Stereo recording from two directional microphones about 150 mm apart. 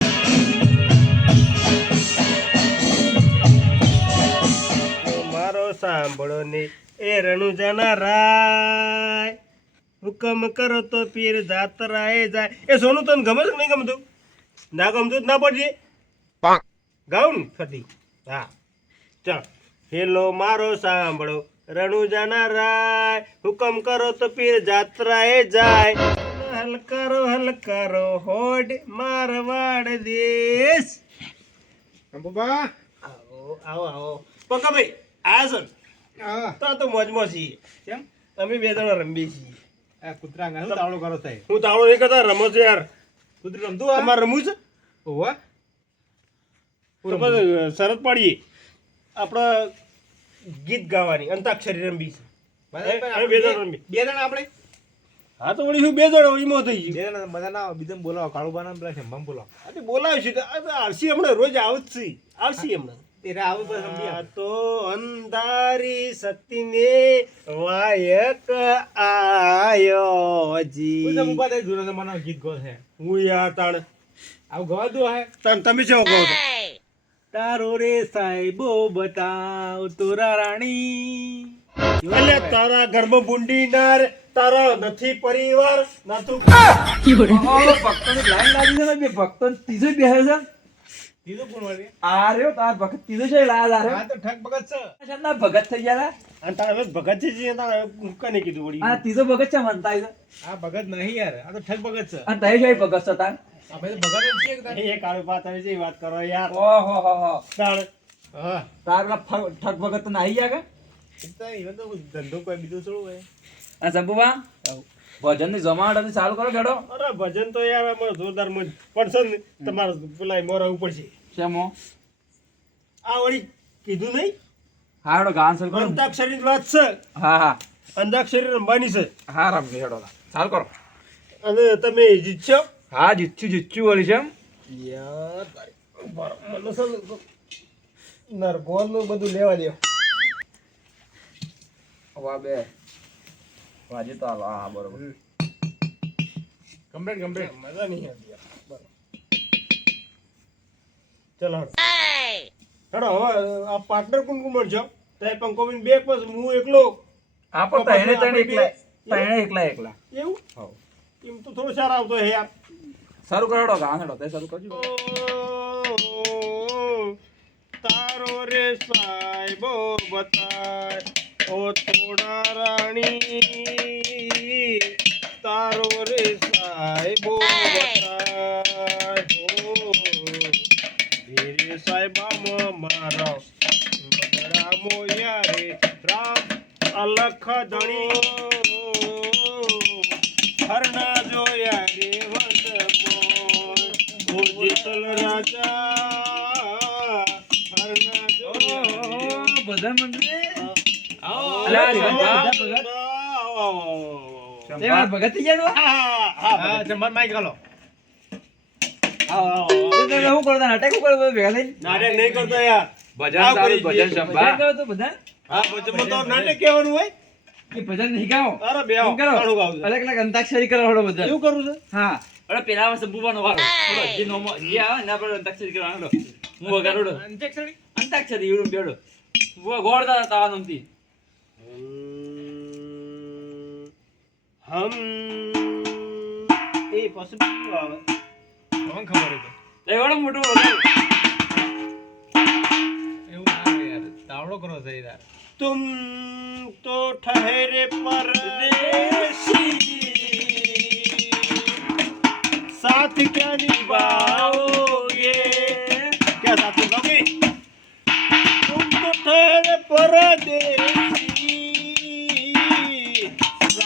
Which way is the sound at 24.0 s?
5° right (ahead or behind).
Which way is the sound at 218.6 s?
30° right (ahead or behind).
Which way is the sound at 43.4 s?
5° left (ahead or behind).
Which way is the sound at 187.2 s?
30° right (ahead or behind).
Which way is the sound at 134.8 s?
35° right (ahead or behind).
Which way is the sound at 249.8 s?
20° right (ahead or behind).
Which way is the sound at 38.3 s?
25° right (ahead or behind).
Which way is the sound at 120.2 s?
50° right (ahead or behind).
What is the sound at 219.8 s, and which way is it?
Speech, 5° left (ahead or behind).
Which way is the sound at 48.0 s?
25° right (ahead or behind).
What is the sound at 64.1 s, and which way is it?
Male singing, 25° right (ahead or behind).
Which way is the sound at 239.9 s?
20° left (ahead or behind).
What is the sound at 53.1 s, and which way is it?
Male singing, 25° right (ahead or behind).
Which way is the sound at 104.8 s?
50° right (ahead or behind).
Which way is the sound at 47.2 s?
30° right (ahead or behind).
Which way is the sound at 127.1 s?
20° right (ahead or behind).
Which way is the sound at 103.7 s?
20° right (ahead or behind).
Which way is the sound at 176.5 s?
15° right (ahead or behind).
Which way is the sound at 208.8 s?
25° right (ahead or behind).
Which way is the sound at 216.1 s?
20° right (ahead or behind).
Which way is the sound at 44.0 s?
30° right (ahead or behind).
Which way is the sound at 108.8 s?
30° right (ahead or behind).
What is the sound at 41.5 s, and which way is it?
A man's voice, 30° right (ahead or behind).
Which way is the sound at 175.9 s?
5° left (ahead or behind).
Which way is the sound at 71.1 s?
25° left (ahead or behind).